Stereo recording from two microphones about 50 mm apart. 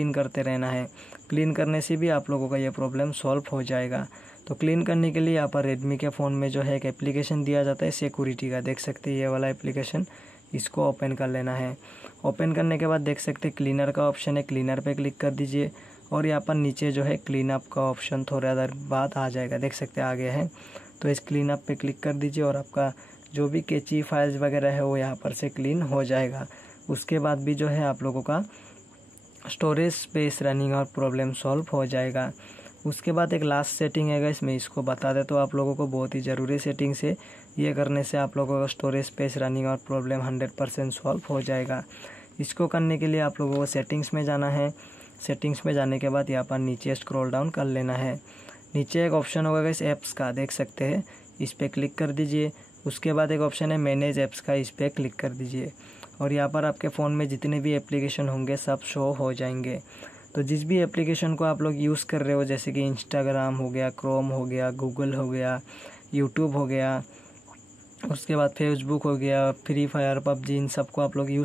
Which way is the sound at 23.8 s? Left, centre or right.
Left.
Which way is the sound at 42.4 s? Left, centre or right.
Left.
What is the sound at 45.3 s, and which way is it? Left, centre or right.
Speech, left.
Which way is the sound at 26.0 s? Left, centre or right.
Centre.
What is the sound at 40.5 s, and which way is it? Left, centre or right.
Speech, left.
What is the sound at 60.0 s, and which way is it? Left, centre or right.
Speech, left.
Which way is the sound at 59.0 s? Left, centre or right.
Centre.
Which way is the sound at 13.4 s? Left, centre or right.
Centre.